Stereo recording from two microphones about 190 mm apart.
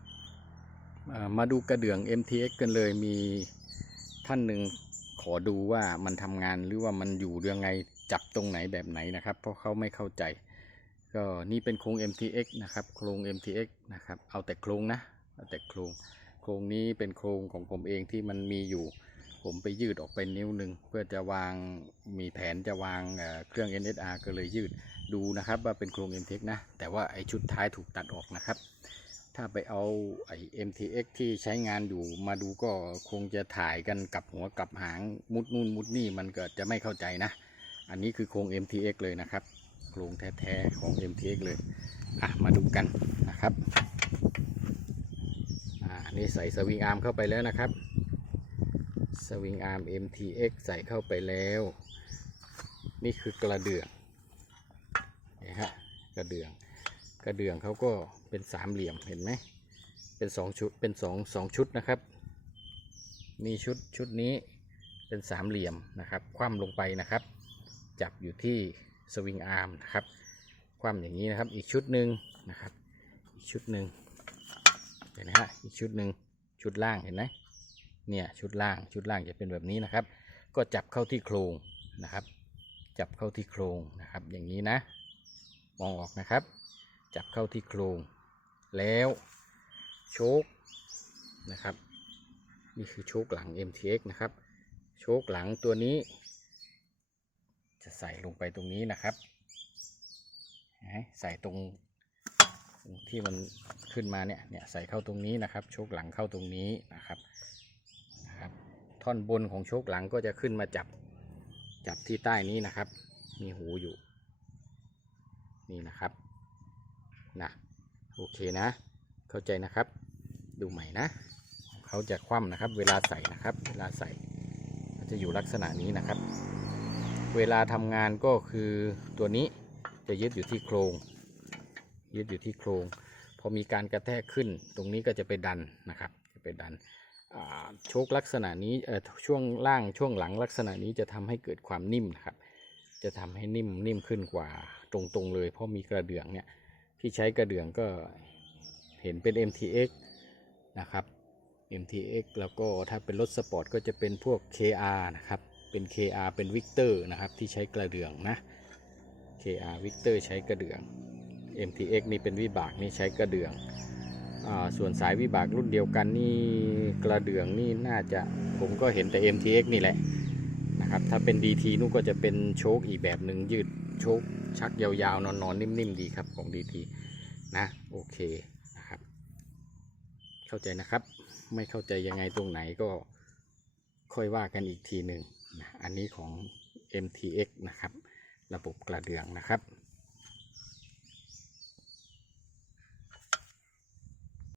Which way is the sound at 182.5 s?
10° left (ahead or behind).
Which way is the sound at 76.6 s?
15° left (ahead or behind).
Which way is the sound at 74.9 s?
15° left (ahead or behind).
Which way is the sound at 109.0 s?
15° left (ahead or behind).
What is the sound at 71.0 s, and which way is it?
Speech, 25° left (ahead or behind).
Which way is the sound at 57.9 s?
20° left (ahead or behind).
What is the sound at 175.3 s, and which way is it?
Speech, 15° left (ahead or behind).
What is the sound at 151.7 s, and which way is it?
Speech, 25° left (ahead or behind).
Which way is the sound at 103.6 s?
Centre (ahead or behind).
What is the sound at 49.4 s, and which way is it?
Speech, 20° left (ahead or behind).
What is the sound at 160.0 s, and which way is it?
Speech, 90° left.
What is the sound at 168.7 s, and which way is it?
Speech, 20° left (ahead or behind).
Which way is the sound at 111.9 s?
15° left (ahead or behind).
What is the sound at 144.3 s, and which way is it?
Speech, 5° left (ahead or behind).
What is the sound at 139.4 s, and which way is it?
Speech, 25° left (ahead or behind).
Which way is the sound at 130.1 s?
20° left (ahead or behind).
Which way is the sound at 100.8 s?
10° left (ahead or behind).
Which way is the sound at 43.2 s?
10° right (ahead or behind).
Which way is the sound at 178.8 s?
5° left (ahead or behind).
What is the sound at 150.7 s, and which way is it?
Speech, 20° left (ahead or behind).